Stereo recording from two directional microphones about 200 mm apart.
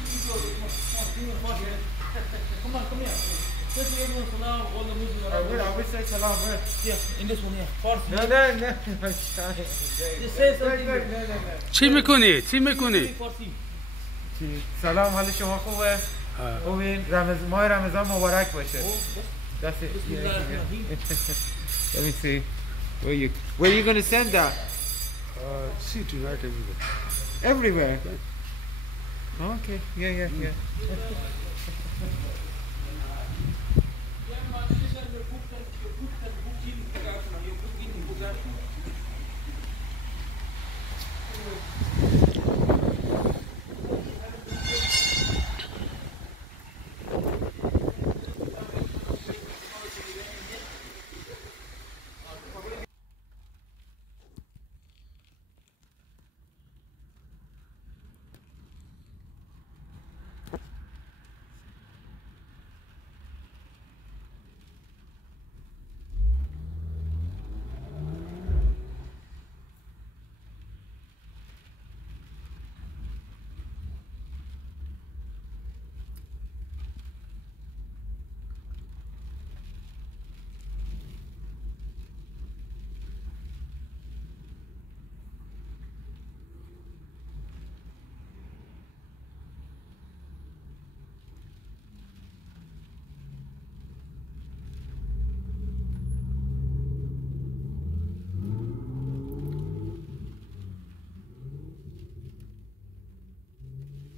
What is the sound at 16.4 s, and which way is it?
A man's voice, 5° right (ahead or behind).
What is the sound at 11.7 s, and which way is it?
Speech, centre (ahead or behind).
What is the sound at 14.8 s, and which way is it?
Speech, 10° left (ahead or behind).